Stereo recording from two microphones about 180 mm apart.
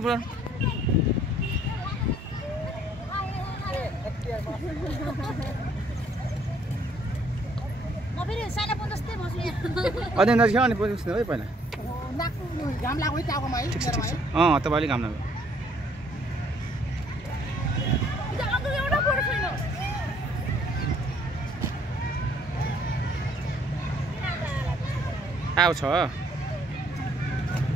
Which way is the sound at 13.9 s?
15° left (ahead or behind).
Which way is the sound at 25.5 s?
Centre (ahead or behind).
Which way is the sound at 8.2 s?
5° left (ahead or behind).